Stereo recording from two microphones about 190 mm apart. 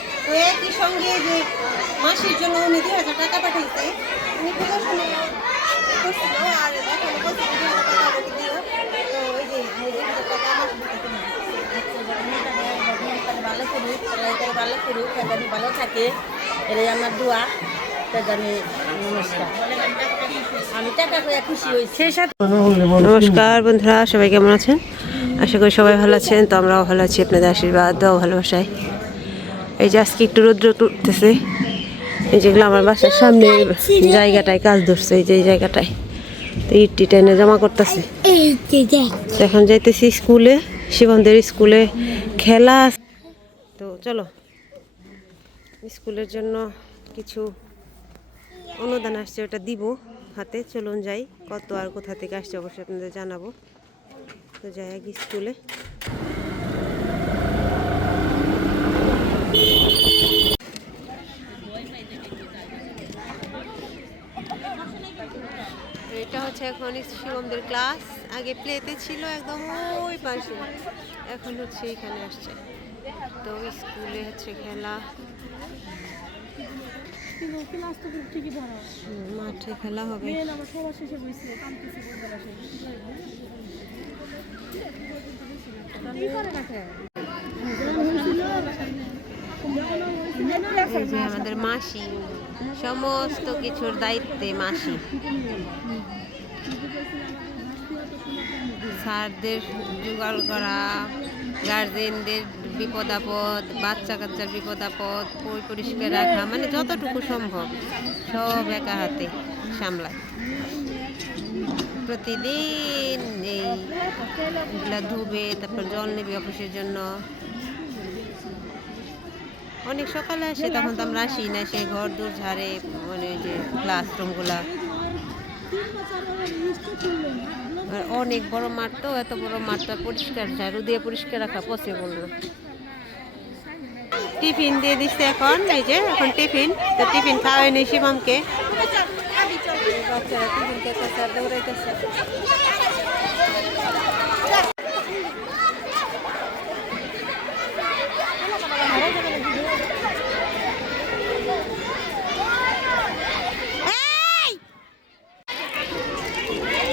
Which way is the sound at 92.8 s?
Centre (ahead or behind).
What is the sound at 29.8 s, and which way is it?
Speech, 5° right (ahead or behind).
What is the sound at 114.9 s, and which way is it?
Speech, 5° right (ahead or behind).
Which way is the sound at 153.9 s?
15° left (ahead or behind).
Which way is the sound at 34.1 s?
5° left (ahead or behind).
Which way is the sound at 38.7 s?
25° right (ahead or behind).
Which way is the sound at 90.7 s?
25° right (ahead or behind).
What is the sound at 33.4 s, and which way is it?
Speech, 60° left (ahead or behind).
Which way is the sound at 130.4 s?
Centre (ahead or behind).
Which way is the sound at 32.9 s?
20° right (ahead or behind).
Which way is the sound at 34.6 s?
15° right (ahead or behind).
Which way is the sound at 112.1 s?
5° right (ahead or behind).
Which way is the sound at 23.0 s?
5° left (ahead or behind).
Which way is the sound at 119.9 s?
5° right (ahead or behind).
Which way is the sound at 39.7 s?
5° right (ahead or behind).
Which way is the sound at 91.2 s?
Centre (ahead or behind).